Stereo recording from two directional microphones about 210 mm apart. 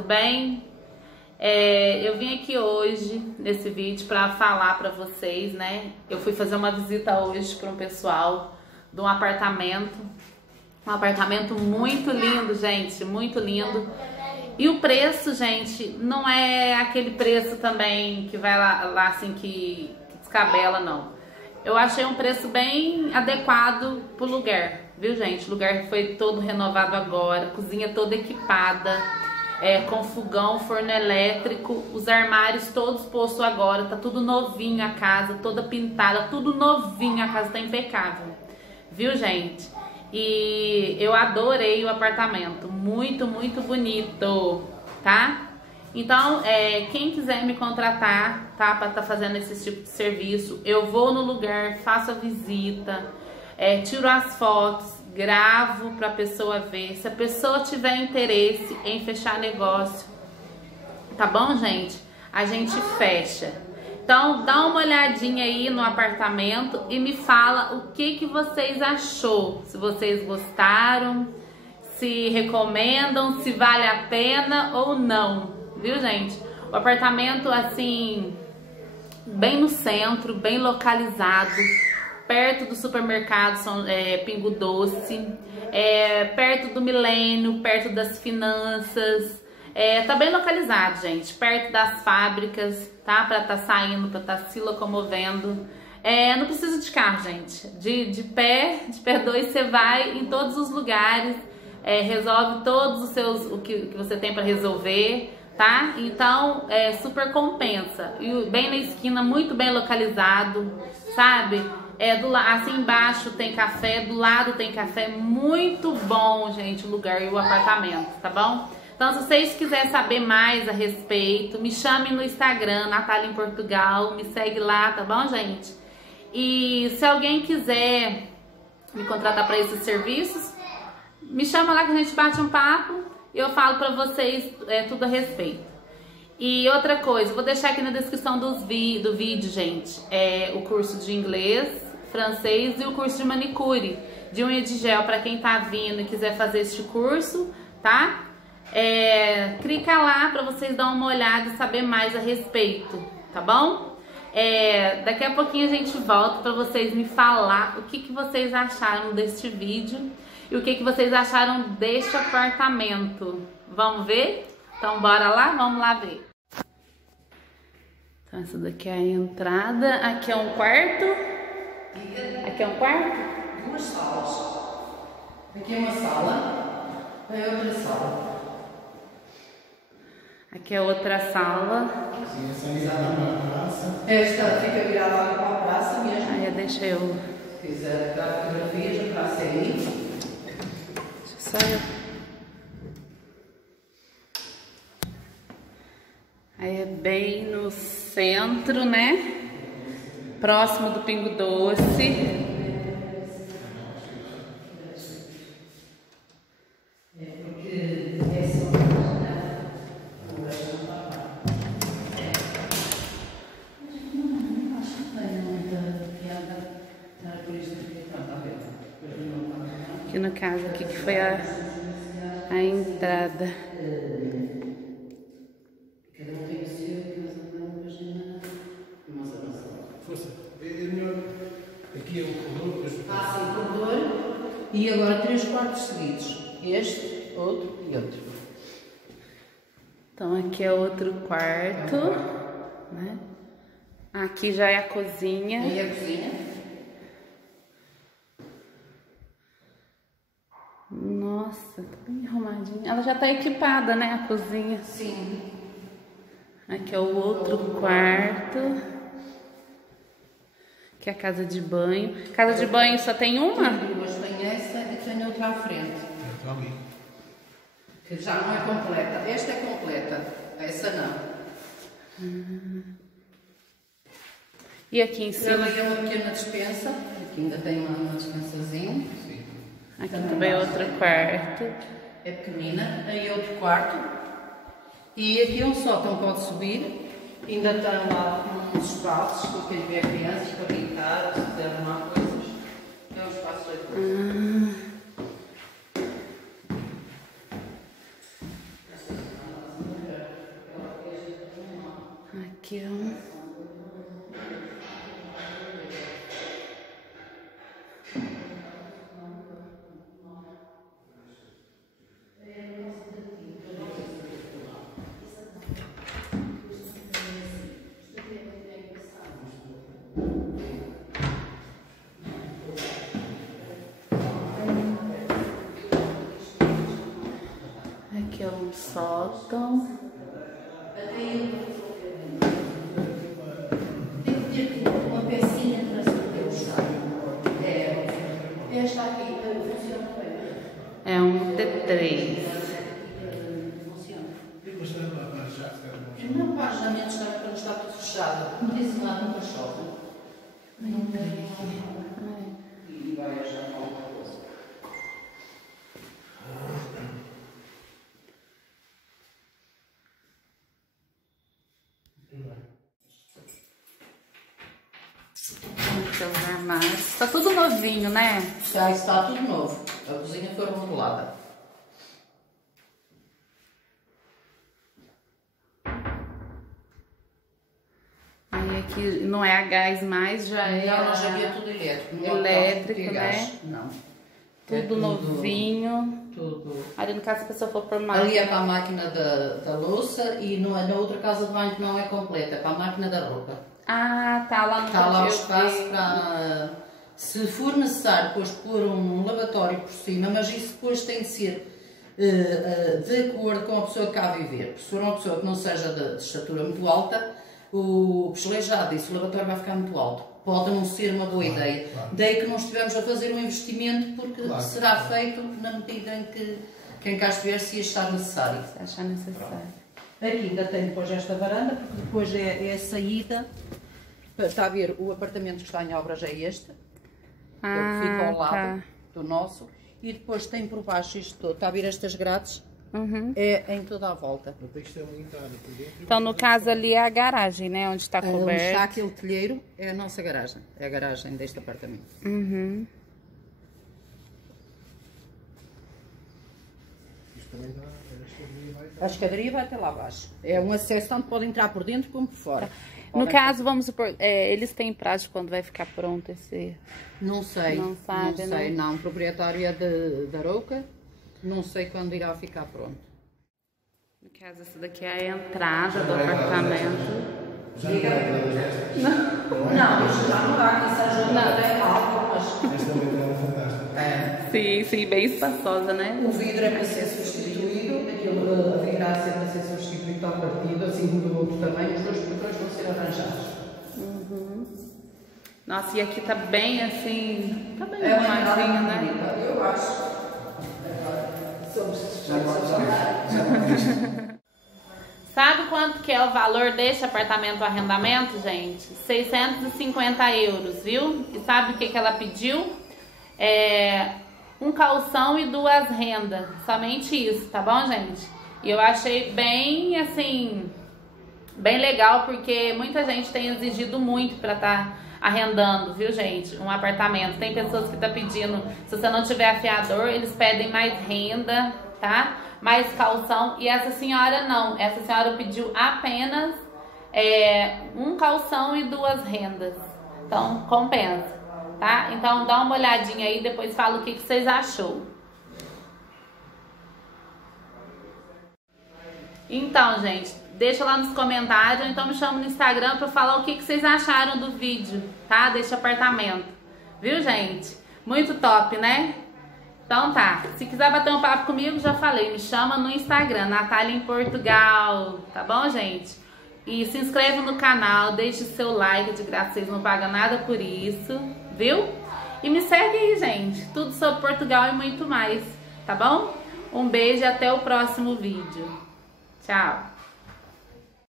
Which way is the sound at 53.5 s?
Centre (ahead or behind).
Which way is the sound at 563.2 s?
Centre (ahead or behind).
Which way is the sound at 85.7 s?
Centre (ahead or behind).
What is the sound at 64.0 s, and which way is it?
A woman's voice, centre (ahead or behind).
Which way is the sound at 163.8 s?
5° left (ahead or behind).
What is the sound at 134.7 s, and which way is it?
A woman's voice, 5° left (ahead or behind).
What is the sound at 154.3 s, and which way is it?
A woman's voice, centre (ahead or behind).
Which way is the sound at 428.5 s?
5° right (ahead or behind).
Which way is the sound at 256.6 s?
5° left (ahead or behind).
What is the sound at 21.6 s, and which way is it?
A woman's voice, 5° left (ahead or behind).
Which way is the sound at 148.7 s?
Centre (ahead or behind).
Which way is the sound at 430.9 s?
30° right (ahead or behind).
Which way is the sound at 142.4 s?
Centre (ahead or behind).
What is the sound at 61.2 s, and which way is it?
A woman's voice, centre (ahead or behind).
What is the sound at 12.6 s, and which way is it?
A woman's voice, 5° left (ahead or behind).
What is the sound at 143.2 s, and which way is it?
A woman's voice, centre (ahead or behind).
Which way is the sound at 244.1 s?
15° left (ahead or behind).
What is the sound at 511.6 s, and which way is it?
A woman's voice, 5° right (ahead or behind).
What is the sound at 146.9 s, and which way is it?
A woman's voice, centre (ahead or behind).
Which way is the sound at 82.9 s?
5° left (ahead or behind).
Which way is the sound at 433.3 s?
60° right (ahead or behind).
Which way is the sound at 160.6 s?
5° left (ahead or behind).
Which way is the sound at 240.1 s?
5° left (ahead or behind).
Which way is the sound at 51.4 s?
Centre (ahead or behind).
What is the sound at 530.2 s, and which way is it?
A woman's voice, centre (ahead or behind).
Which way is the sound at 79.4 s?
Centre (ahead or behind).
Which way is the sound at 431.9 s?
55° right (ahead or behind).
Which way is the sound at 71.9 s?
Centre (ahead or behind).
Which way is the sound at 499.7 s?
Centre (ahead or behind).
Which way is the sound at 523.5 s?
Centre (ahead or behind).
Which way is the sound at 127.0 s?
Centre (ahead or behind).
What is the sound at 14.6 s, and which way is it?
A woman's voice, centre (ahead or behind).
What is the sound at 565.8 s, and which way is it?
A woman's voice, centre (ahead or behind).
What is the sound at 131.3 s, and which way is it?
A woman's voice, 5° left (ahead or behind).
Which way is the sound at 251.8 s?
5° left (ahead or behind).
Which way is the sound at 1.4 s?
Centre (ahead or behind).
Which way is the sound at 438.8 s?
55° right (ahead or behind).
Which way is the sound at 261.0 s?
Centre (ahead or behind).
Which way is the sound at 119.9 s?
Centre (ahead or behind).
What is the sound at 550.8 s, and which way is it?
A woman's voice, 5° left (ahead or behind).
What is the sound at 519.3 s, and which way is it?
A woman's voice, centre (ahead or behind).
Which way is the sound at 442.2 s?
10° left (ahead or behind).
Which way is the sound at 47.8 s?
Centre (ahead or behind).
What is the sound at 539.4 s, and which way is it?
A woman's voice, 5° left (ahead or behind).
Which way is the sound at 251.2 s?
5° left (ahead or behind).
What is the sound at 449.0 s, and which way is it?
A woman's voice, 30° right (ahead or behind).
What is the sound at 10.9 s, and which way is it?
A woman's voice, 5° left (ahead or behind).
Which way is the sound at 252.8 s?
20° left (ahead or behind).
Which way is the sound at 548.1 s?
Centre (ahead or behind).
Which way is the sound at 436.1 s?
5° left (ahead or behind).